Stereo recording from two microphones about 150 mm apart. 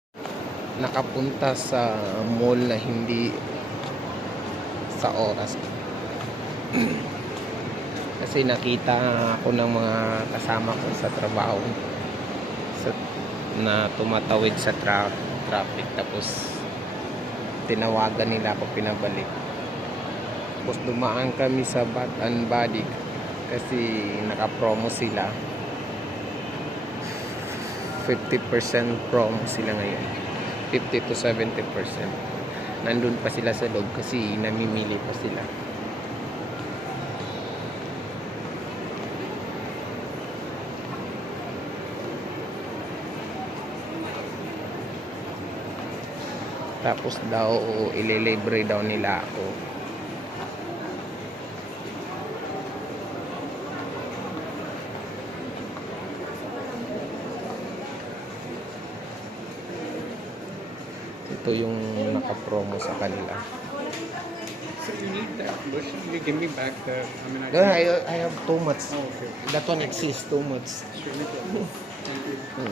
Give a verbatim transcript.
nakapunta sa mall na hindi sa oras. Kasi nakita ako ng mga kasama ko sa trabaho sa, na tumatawid sa tra traffic, tapos tinawagan nila ako, pinabalik. Tapos dumaan kami sa Bath and Body kasi naka-promo sila, fifty percent promo sila ngayon, fifty to seventy percent. Nandun pa sila sa loob kasi namimili pa sila. Tapos daw ililibre daw nila ako. Ito yung naka-promo sa kanila. So you need that bush? You give me back the... I mean, I, no, I, I have too much. Oh, okay. That one exists too much. Sure. Thank you.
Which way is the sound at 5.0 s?
25° right (ahead or behind).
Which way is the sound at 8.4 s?
40° right (ahead or behind).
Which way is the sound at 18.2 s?
15° right (ahead or behind).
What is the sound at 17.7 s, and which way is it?
Speech, 15° right (ahead or behind).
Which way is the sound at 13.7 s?
45° right (ahead or behind).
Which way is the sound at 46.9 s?
25° right (ahead or behind).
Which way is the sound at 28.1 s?
20° right (ahead or behind).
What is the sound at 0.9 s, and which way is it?
Speech, centre (ahead or behind).